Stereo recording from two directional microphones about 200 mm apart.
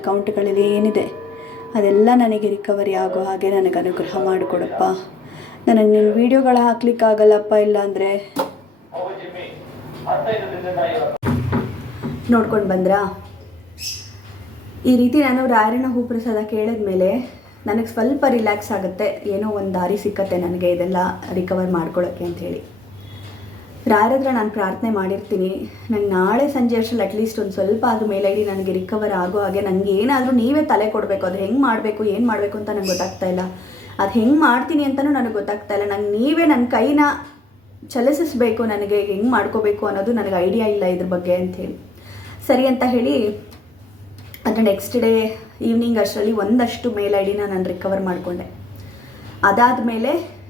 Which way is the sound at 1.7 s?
55° left (ahead or behind).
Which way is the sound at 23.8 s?
15° left (ahead or behind).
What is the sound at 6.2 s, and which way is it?
Speech, 55° left (ahead or behind).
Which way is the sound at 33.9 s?
15° left (ahead or behind).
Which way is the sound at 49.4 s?
15° left (ahead or behind).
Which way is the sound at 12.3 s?
15° left (ahead or behind).